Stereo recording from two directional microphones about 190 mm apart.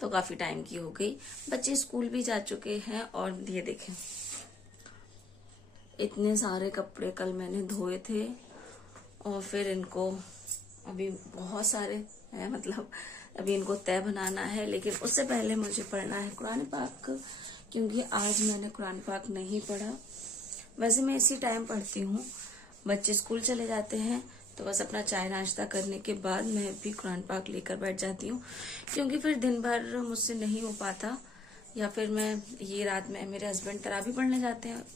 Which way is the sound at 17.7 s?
25° right (ahead or behind).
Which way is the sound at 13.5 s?
Centre (ahead or behind).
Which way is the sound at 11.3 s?
15° left (ahead or behind).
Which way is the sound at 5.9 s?
25° left (ahead or behind).